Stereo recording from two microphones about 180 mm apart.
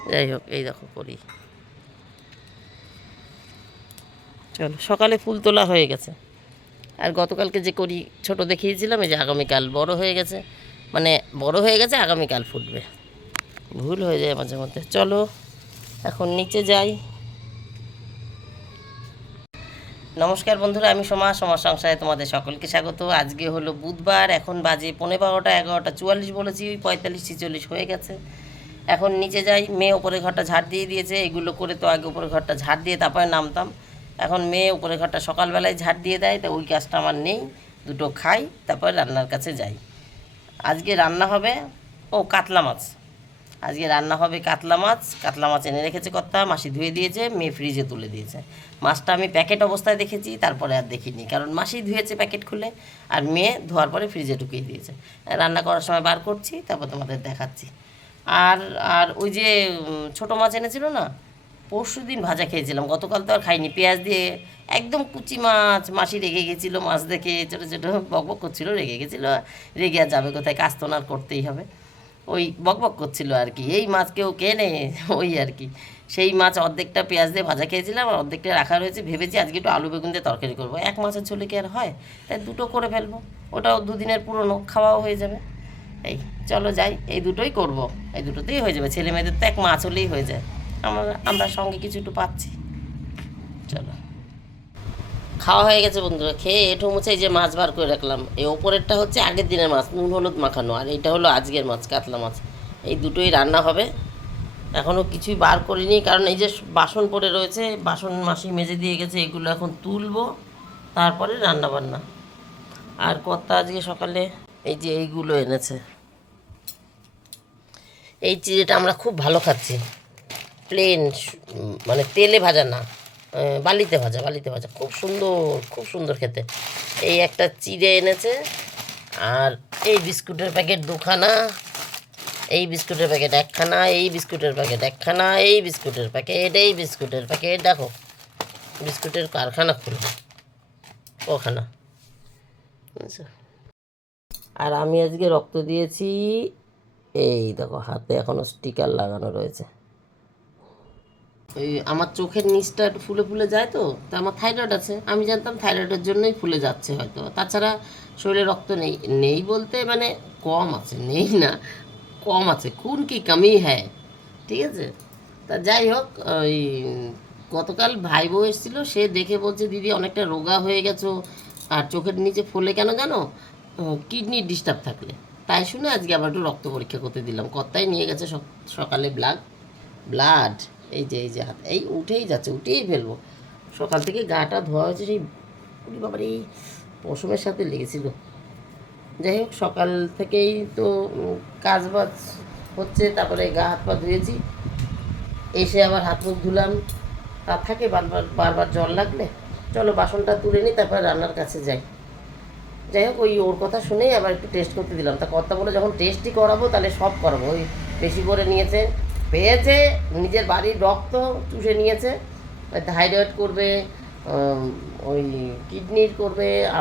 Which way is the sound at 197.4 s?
10° right (ahead or behind).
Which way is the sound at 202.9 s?
15° right (ahead or behind).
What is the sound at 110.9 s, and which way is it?
Speech, centre (ahead or behind).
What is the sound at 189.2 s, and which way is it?
Speech, 5° right (ahead or behind).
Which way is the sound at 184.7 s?
5° right (ahead or behind).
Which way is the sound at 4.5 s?
10° left (ahead or behind).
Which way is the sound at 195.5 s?
20° right (ahead or behind).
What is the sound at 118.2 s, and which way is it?
Speech, 5° right (ahead or behind).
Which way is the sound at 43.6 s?
5° right (ahead or behind).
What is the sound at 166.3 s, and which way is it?
Speech, 5° left (ahead or behind).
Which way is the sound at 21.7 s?
5° right (ahead or behind).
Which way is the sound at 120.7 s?
Centre (ahead or behind).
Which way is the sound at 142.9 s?
10° right (ahead or behind).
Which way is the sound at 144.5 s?
10° right (ahead or behind).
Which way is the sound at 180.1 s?
45° right (ahead or behind).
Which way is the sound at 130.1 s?
5° right (ahead or behind).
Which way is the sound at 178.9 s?
20° right (ahead or behind).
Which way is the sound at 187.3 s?
5° right (ahead or behind).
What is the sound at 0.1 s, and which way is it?
Speech, 10° right (ahead or behind).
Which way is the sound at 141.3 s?
Centre (ahead or behind).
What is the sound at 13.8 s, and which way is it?
Speech, centre (ahead or behind).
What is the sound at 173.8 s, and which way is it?
A woman's voice, 5° left (ahead or behind).